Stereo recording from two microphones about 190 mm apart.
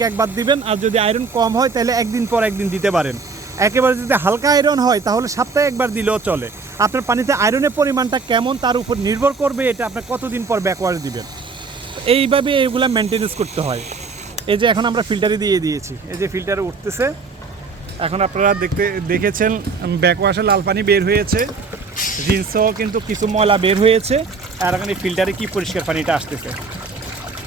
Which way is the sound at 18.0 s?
35° right (ahead or behind).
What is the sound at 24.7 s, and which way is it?
Speech, 5° right (ahead or behind).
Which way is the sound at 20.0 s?
60° right (ahead or behind).